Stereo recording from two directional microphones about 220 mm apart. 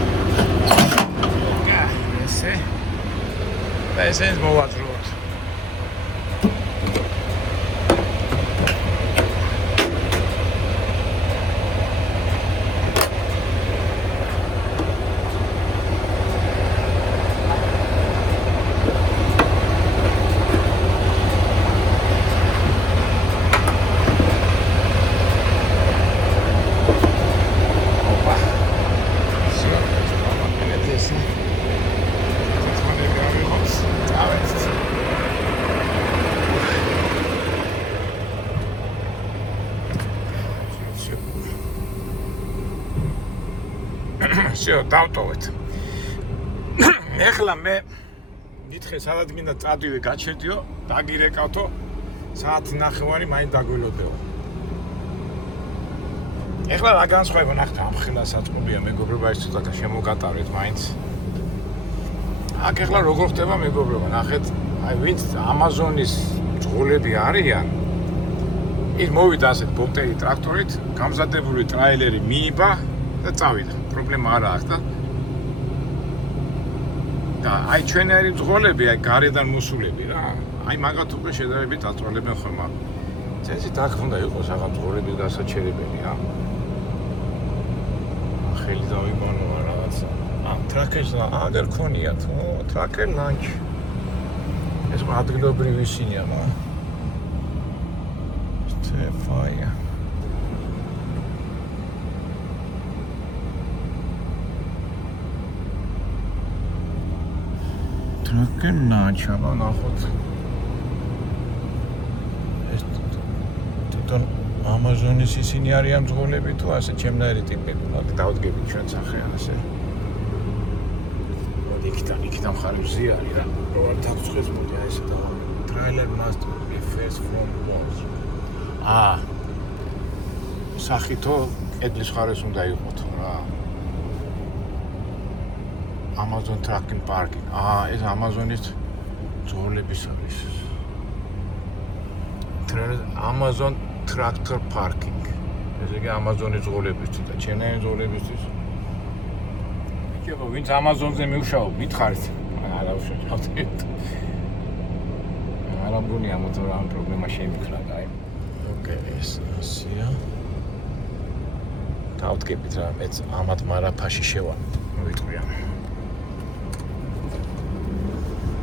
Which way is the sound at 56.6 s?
25° right (ahead or behind).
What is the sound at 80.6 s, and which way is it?
Speech, 20° right (ahead or behind).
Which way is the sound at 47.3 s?
10° right (ahead or behind).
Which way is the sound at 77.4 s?
20° right (ahead or behind).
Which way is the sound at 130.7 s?
30° right (ahead or behind).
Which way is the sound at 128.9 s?
30° right (ahead or behind).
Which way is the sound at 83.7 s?
20° right (ahead or behind).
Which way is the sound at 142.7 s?
15° right (ahead or behind).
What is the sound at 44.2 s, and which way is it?
Speech, 25° right (ahead or behind).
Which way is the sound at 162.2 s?
20° right (ahead or behind).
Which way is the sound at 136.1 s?
20° right (ahead or behind).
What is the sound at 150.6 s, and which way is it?
Speech, 10° left (ahead or behind).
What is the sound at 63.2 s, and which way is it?
Speech, 20° right (ahead or behind).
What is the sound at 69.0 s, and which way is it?
Speech, 25° right (ahead or behind).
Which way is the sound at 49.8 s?
20° right (ahead or behind).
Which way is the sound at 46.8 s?
25° right (ahead or behind).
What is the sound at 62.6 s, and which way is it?
Speech, 25° right (ahead or behind).